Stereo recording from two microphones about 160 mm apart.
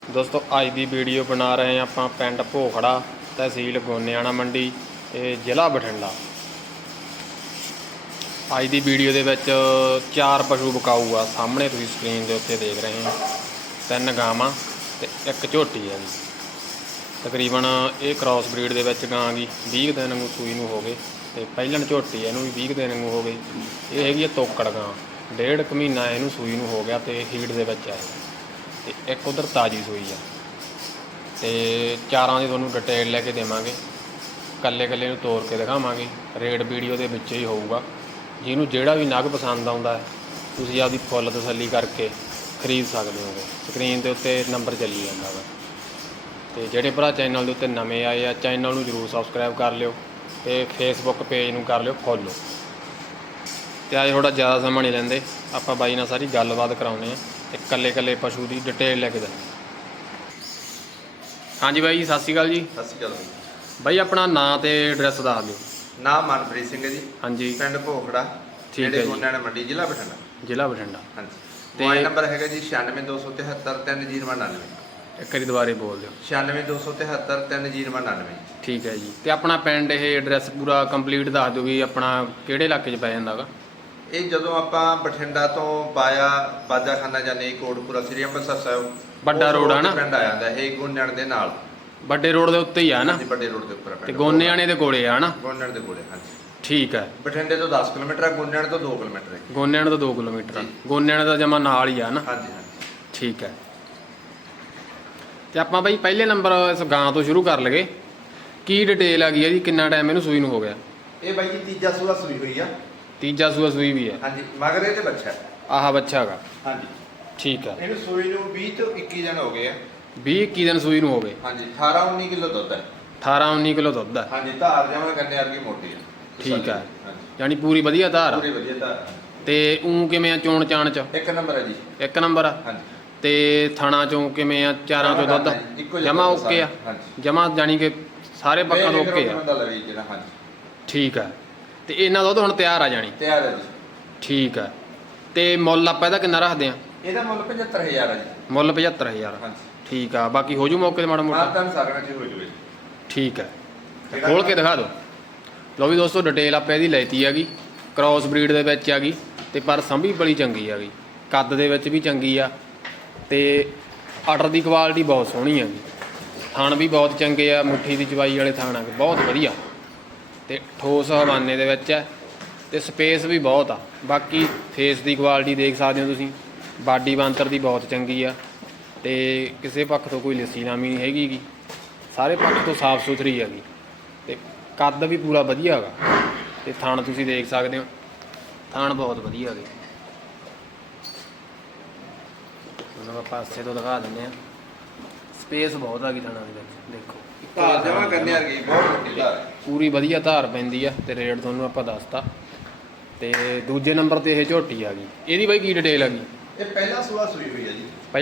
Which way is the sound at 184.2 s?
10° right (ahead or behind).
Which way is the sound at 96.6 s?
Centre (ahead or behind).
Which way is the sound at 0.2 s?
Centre (ahead or behind).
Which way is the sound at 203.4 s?
15° right (ahead or behind).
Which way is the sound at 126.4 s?
Centre (ahead or behind).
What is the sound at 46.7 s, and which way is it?
A man's voice, centre (ahead or behind).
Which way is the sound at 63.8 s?
Centre (ahead or behind).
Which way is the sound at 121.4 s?
25° right (ahead or behind).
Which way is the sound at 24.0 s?
Centre (ahead or behind).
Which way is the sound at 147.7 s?
15° right (ahead or behind).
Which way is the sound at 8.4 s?
Centre (ahead or behind).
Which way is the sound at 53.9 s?
Centre (ahead or behind).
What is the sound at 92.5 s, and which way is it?
A man's voice, centre (ahead or behind).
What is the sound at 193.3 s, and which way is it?
A man's voice, centre (ahead or behind).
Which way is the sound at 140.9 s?
Centre (ahead or behind).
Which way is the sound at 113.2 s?
5° right (ahead or behind).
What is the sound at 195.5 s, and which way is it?
Speech, 15° left (ahead or behind).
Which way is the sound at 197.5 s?
65° right (ahead or behind).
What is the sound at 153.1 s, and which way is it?
A man's voice, centre (ahead or behind).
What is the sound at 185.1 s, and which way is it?
A man's voice, 15° right (ahead or behind).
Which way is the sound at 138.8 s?
5° right (ahead or behind).